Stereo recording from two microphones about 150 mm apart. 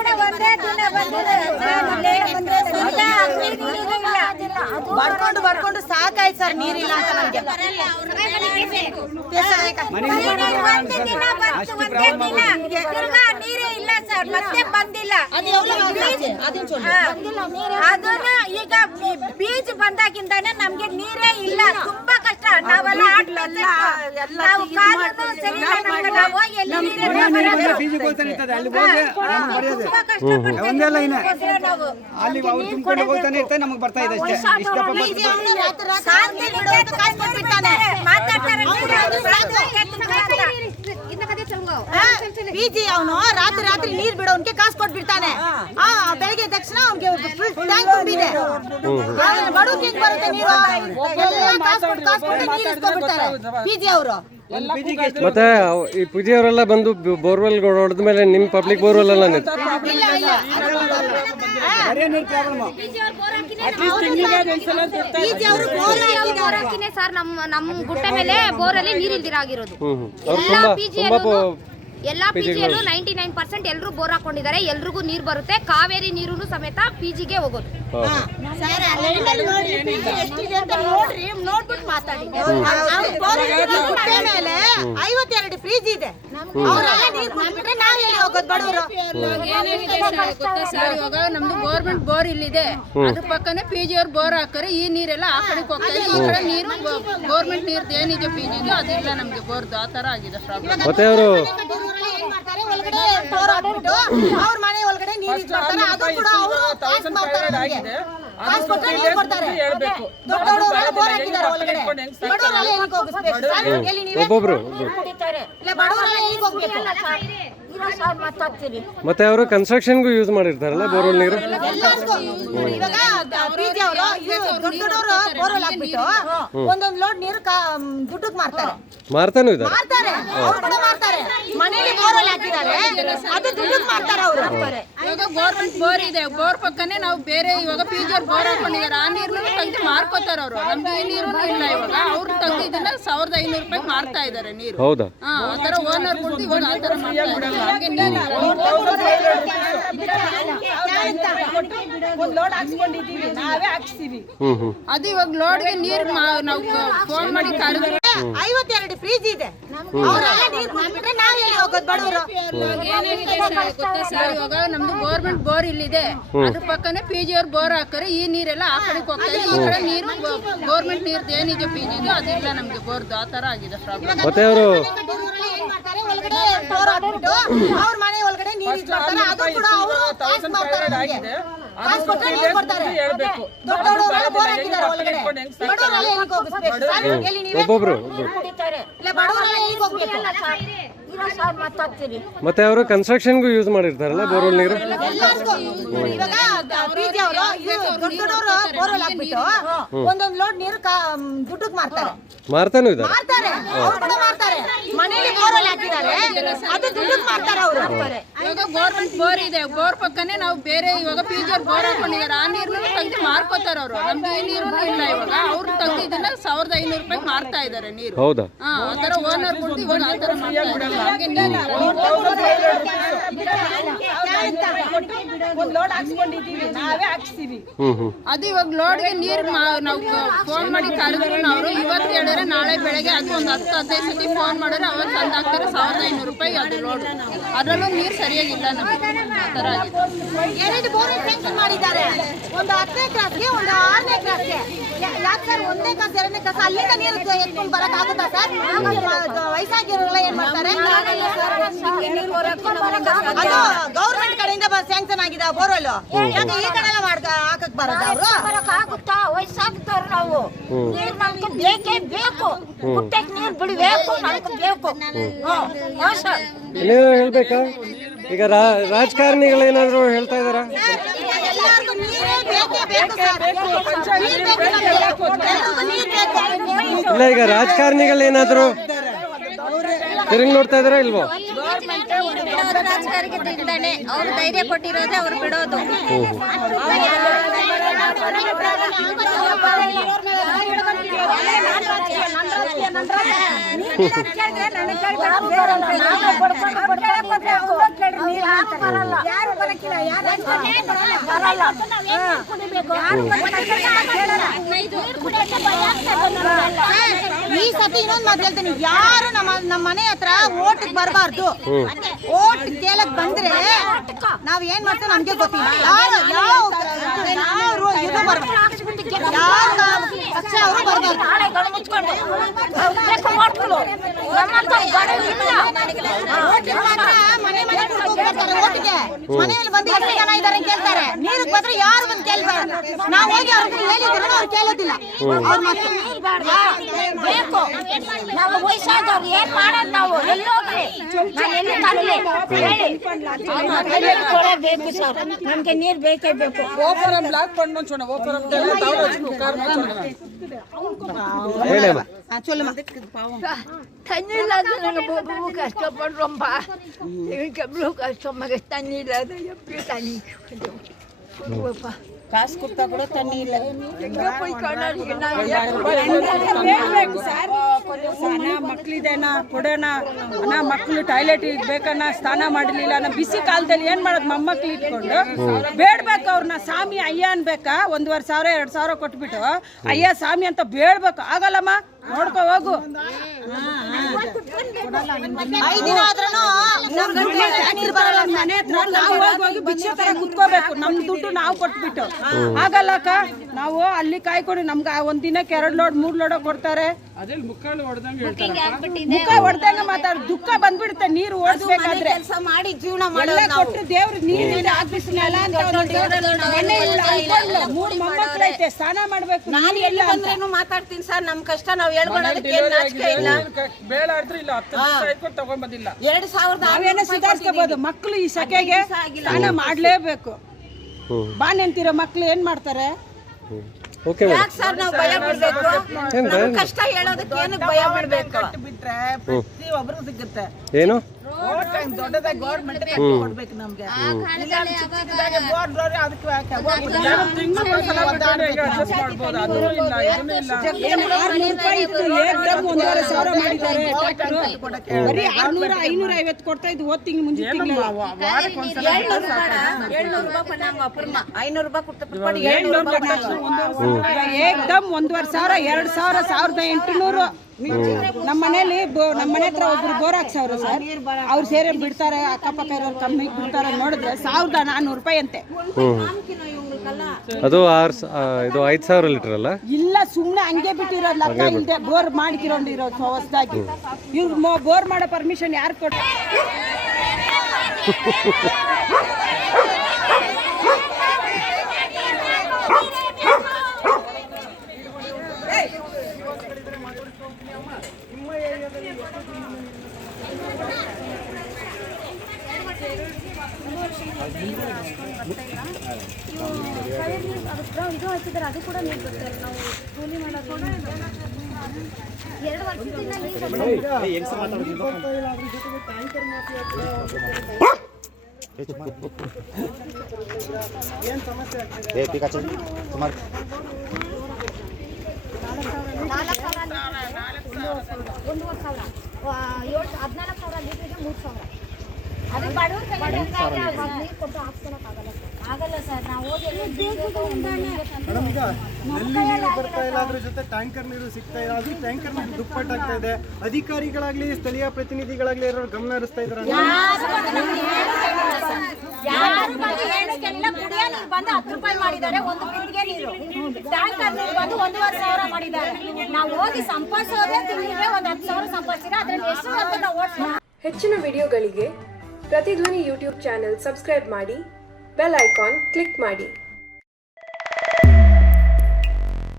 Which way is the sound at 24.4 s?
10° left (ahead or behind).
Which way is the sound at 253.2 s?
Centre (ahead or behind).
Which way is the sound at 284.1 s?
5° left (ahead or behind).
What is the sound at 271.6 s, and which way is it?
Chatter, 40° right (ahead or behind).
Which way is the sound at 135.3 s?
20° right (ahead or behind).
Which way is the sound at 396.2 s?
Centre (ahead or behind).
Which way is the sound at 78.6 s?
65° right (ahead or behind).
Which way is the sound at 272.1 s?
10° right (ahead or behind).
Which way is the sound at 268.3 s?
20° left (ahead or behind).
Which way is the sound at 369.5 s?
5° right (ahead or behind).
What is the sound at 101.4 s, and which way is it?
Children playing, 90° left.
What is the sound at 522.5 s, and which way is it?
Speech, 15° left (ahead or behind).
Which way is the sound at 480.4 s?
25° left (ahead or behind).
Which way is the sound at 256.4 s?
Centre (ahead or behind).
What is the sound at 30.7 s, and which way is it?
A man's voice, 10° right (ahead or behind).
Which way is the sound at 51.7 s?
15° left (ahead or behind).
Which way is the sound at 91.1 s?
25° right (ahead or behind).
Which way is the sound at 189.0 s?
20° left (ahead or behind).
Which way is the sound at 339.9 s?
5° left (ahead or behind).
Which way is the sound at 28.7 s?
15° left (ahead or behind).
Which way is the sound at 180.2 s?
30° left (ahead or behind).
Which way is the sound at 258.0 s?
15° left (ahead or behind).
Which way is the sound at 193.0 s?
Centre (ahead or behind).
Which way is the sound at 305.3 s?
30° left (ahead or behind).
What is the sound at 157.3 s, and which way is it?
A woman's voice, 60° left (ahead or behind).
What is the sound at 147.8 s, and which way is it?
A woman's voice, 35° right (ahead or behind).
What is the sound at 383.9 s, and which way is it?
Speech, 90° left.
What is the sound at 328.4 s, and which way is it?
Speech, 20° left (ahead or behind).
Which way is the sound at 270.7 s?
60° right (ahead or behind).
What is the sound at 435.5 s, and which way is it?
Speech, 5° left (ahead or behind).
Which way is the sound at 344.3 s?
40° left (ahead or behind).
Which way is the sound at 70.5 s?
5° left (ahead or behind).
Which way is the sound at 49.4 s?
20° left (ahead or behind).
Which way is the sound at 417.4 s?
30° right (ahead or behind).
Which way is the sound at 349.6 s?
75° left (ahead or behind).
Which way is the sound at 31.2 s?
50° left (ahead or behind).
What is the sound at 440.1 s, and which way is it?
Speech, 50° left (ahead or behind).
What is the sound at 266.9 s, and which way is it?
Speech, 40° left (ahead or behind).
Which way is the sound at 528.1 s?
55° left (ahead or behind).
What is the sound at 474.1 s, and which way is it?
Speech, 55° right (ahead or behind).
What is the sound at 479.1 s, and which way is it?
Dog, centre (ahead or behind).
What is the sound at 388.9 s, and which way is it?
Speech, 30° left (ahead or behind).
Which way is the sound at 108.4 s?
20° left (ahead or behind).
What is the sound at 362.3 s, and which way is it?
A woman's voice, 50° left (ahead or behind).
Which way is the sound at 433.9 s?
70° left (ahead or behind).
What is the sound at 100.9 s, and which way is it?
Speech, 30° left (ahead or behind).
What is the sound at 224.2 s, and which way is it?
Chatter, 90° left.